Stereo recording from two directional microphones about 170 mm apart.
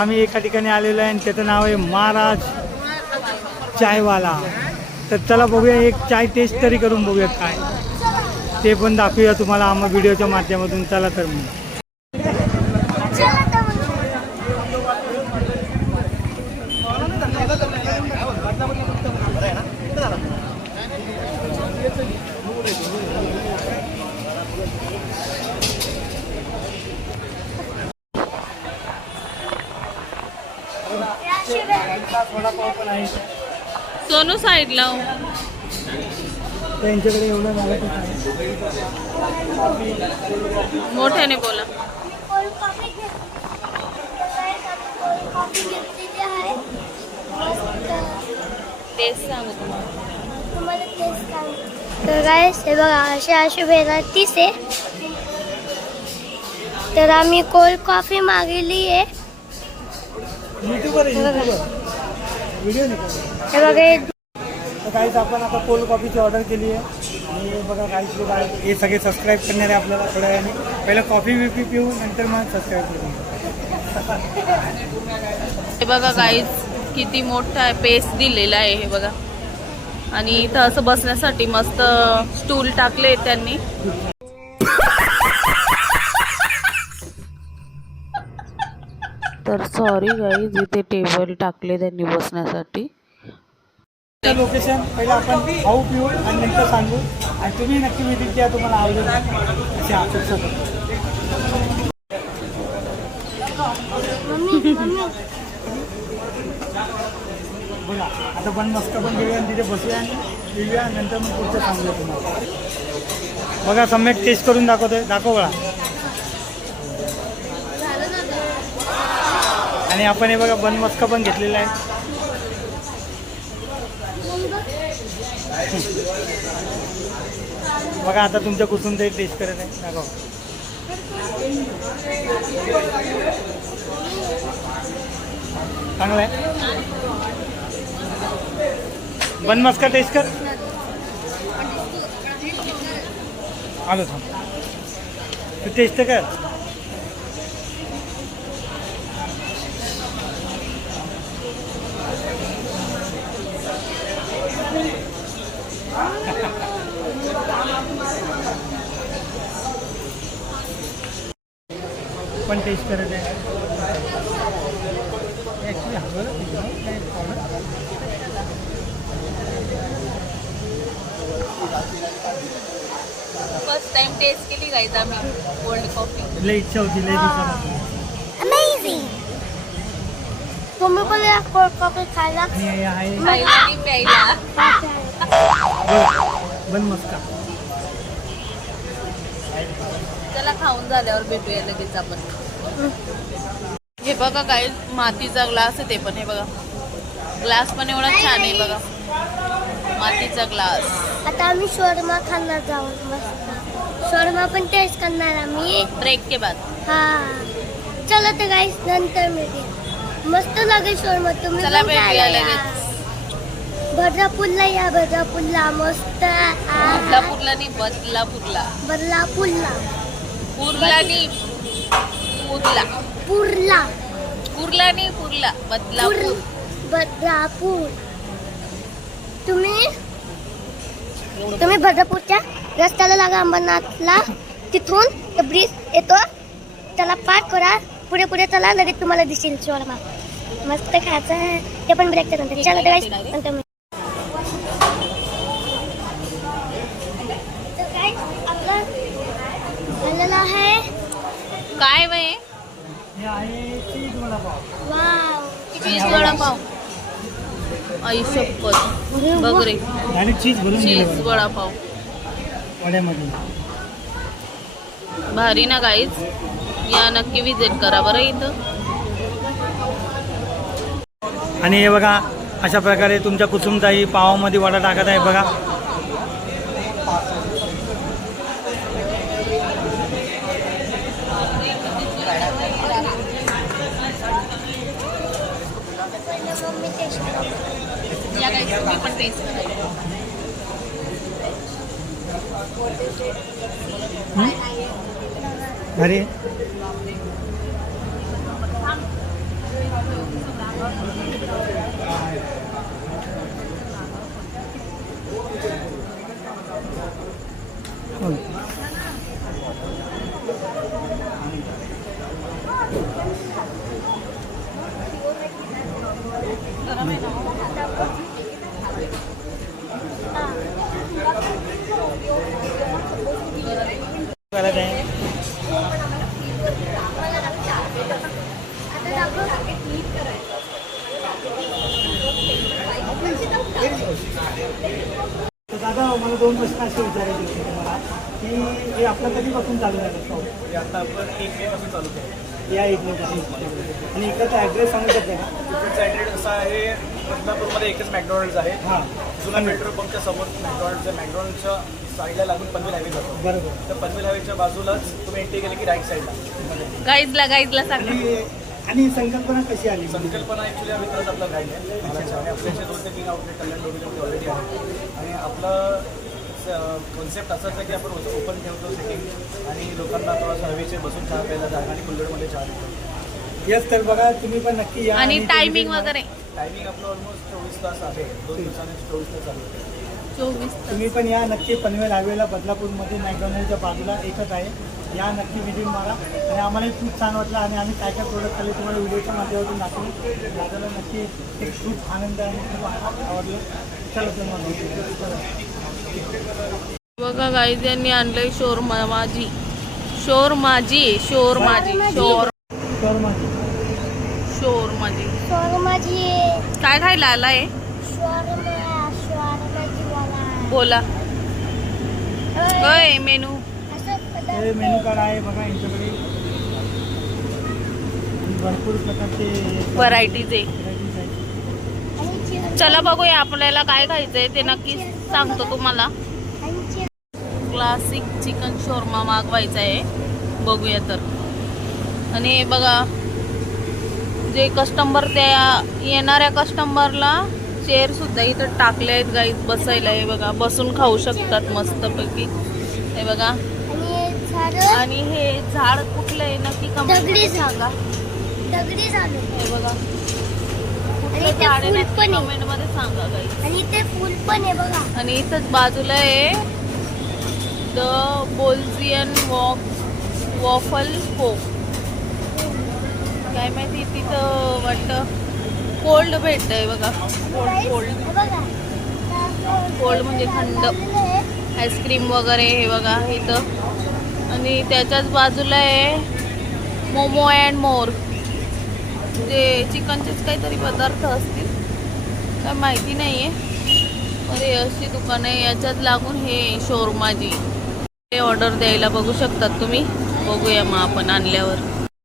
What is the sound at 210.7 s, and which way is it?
A woman's voice, 25° right (ahead or behind).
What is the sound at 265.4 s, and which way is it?
Speech, 5° right (ahead or behind).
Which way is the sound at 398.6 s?
Centre (ahead or behind).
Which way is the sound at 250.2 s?
45° right (ahead or behind).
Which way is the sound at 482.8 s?
Centre (ahead or behind).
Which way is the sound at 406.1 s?
Centre (ahead or behind).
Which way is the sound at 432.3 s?
10° right (ahead or behind).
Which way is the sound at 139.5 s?
5° right (ahead or behind).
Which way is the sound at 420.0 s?
10° right (ahead or behind).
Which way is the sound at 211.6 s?
Centre (ahead or behind).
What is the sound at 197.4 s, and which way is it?
Speech, centre (ahead or behind).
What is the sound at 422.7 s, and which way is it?
Speech, 10° right (ahead or behind).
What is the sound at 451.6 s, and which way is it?
A woman's voice, 75° right (ahead or behind).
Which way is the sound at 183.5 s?
Centre (ahead or behind).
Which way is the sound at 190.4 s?
20° right (ahead or behind).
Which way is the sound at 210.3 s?
Centre (ahead or behind).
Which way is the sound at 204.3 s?
25° right (ahead or behind).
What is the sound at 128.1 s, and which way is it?
Speech, centre (ahead or behind).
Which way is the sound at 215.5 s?
Centre (ahead or behind).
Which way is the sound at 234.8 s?
20° right (ahead or behind).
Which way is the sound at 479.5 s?
Centre (ahead or behind).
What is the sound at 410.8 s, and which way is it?
A child's voice, 5° right (ahead or behind).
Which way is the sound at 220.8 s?
Centre (ahead or behind).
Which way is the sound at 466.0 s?
Centre (ahead or behind).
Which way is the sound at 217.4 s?
Centre (ahead or behind).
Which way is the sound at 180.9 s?
15° left (ahead or behind).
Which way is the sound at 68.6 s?
60° right (ahead or behind).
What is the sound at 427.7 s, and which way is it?
Speech, 5° right (ahead or behind).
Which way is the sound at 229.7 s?
25° right (ahead or behind).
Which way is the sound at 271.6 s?
5° right (ahead or behind).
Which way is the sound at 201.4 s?
20° right (ahead or behind).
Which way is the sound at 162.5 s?
10° right (ahead or behind).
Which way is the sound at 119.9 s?
Centre (ahead or behind).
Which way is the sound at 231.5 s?
15° right (ahead or behind).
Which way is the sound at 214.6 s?
20° right (ahead or behind).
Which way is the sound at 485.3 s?
Centre (ahead or behind).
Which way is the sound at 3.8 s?
5° left (ahead or behind).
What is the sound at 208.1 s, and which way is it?
A woman's voice, 25° right (ahead or behind).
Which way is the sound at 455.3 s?
5° right (ahead or behind).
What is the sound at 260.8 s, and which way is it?
A man's voice, 5° right (ahead or behind).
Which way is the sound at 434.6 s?
10° right (ahead or behind).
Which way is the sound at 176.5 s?
5° right (ahead or behind).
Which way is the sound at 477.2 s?
Centre (ahead or behind).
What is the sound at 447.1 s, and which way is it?
A woman's voice, 70° right (ahead or behind).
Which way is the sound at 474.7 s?
Centre (ahead or behind).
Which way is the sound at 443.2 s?
5° right (ahead or behind).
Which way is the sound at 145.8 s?
Centre (ahead or behind).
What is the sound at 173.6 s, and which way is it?
Speech, 20° right (ahead or behind).